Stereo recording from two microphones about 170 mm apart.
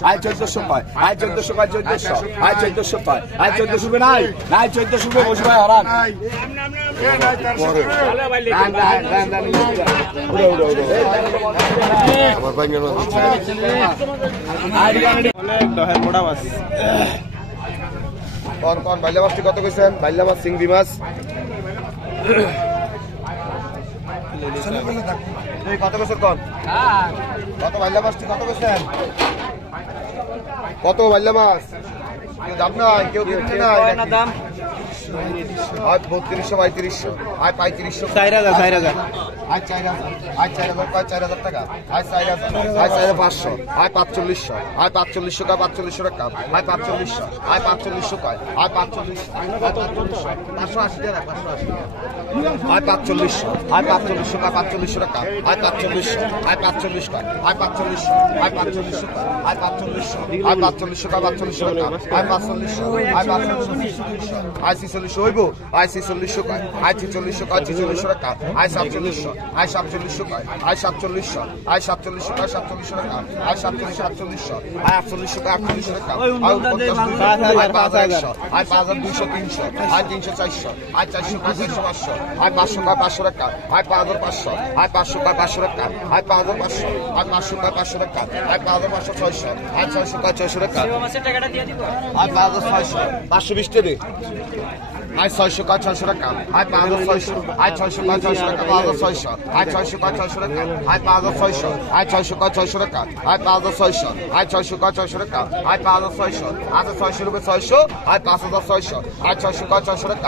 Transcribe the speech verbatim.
আয় চোদ্দশো পায়, আয় চোদ্দশো পায়, চোদ্দশো আয় চোদ্দশো পায়, আয় চোদ্দশো নাই নাই চোদ্দশো বসে ভাই হরান দহের মোটা মাছ। কোন কোন বাইলা মাছটি কত কইছেন? বাইলা মাছ চিংড়ি মাছ কত বছর কোন কত বাইলা মাছটি কত কইছেন? কত বাইলা মাছ? কেউ দাম নাই, কেউ কিনতে নাই দাম আজ বত্রিশশো পঁয়ত্রিশশো আজ পঁয়ত্রিশশো চার হাজার চার হাজার আজ চার হাজার আজ চার হাজার কয় চার হাজার টাকা আজ চার হাজার আজ চার হাজার পাঁচশো আজ পাঁচচল্লিশশো আজ পাঁচচল্লিশশো কয় পাঁচচল্লিশশো টাকা আজ পাঁচচল্লিশশো আজ পাঁচচল্লিশশো কয় আজ পাঁচচল্লিশশো পাঁচশো আশি টাকা পাঁচশো আশি আজ পাঁচচল্লিশশো আজ পাঁচচল্লিশশো কয় পাঁচচল্লিশশো টাকা আজ পাঁচচল্লিশশো আজ পাঁচচল্লিশ কয় আজ পাঁচচল্লিশশো আজ পাঁচচল্লিশশো আজ পাঁচচল্লিশশো আজ পাঁচচল্লিশশো কয় পাঁচচল্লিশশো টাকা আজ পাঁচচল্লিশশো আজ পাঁচচল্লিশশো আজ ছিচল্লিশশো হইব আজ ছিচল্লিশশো কয় আজ ছিচল্লিশশো কয় ছিচল্লিশশো টাকা আজ সাতচল্লিশশো আজ সাতচল্লিশশো কয় আজ সাতচল্লিশশো আজ সাতচল্লিশশো কয় সাতচল্লিশশো টাকা আজ সাতচল্লিশশো আটচল্লিশশো আজ আটচল্লিশশো কয় আটচল্লিশশো টাকা আজ পাঁচ হাজার আজ পাঁচ হাজার দুইশো তিনশো আজ তিনশো চারশো আজ চারশো কয় চারশো পাঁচশো আজ পাঁচশো কয় পাঁচশো টাকা আজ পাঁচ হাজার পাঁচশো আজ পাঁচশো কয় পাঁচশো টাকা আজ পাঁচ হাজার পাঁচশো আজ পাঁচশো কয় পাঁচশো টাকা আজ পাঁচ হাজার পাঁচশো ছয়শো আজ ছয়শো কয় ছয়শো টাকা আজ পাঁচ হাজার ছয়শো পাঁচশো বিশ টাকা আজ ছয়শো কয় ছয়শো টাকা আজ পাঁচ হাজার ছয়শো আজ ছয়শো কয় ছয়শো টাকা পাঁচ হাজার ছয়শো আজ ছয়শো কয় ছয়শো টাকা আজ পাঁচ হাজার ছয়শো আজ ছয়শো কয় ছয়শো টাকা আজ পাঁচ হাজার ছয়শো আজ ছয়শো কয় ছয়শো টাকা আজ পাঁচ হাজার ছয়শো আজ ছয়শো রুপে ছয়শো আজ পাঁচ হাজার ছয়শো আজ ছয়শো কয় ছয়শো টাকা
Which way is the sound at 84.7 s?
65° left (ahead or behind).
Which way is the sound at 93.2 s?
90° left.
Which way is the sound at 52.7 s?
70° left (ahead or behind).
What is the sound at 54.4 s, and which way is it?
Speech, 70° left (ahead or behind).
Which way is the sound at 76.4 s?
60° left (ahead or behind).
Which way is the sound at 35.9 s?
80° left.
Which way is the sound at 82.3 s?
60° left (ahead or behind).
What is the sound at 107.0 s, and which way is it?
Speech, 65° left (ahead or behind).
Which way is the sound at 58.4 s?
45° left (ahead or behind).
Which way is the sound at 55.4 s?
90° left.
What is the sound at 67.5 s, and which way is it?
A man's voice, 70° left (ahead or behind).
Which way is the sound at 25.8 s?
75° left (ahead or behind).